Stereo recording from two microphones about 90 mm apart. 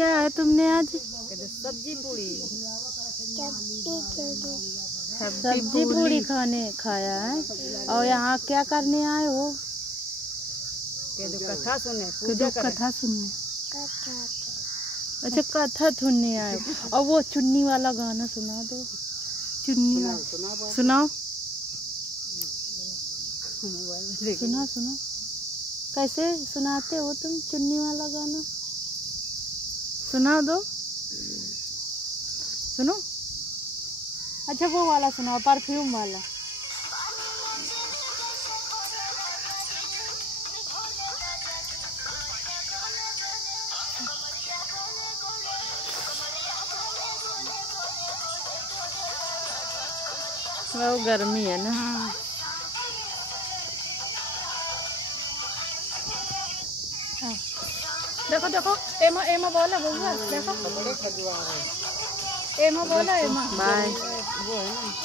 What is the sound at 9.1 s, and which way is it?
Cricket, 15° right (ahead or behind).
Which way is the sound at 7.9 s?
10° right (ahead or behind).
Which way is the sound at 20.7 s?
10° right (ahead or behind).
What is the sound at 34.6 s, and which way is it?
Speech, 30° right (ahead or behind).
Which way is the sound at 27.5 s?
15° right (ahead or behind).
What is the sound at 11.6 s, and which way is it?
Speech, 30° left (ahead or behind).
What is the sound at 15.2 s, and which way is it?
Cricket, 15° right (ahead or behind).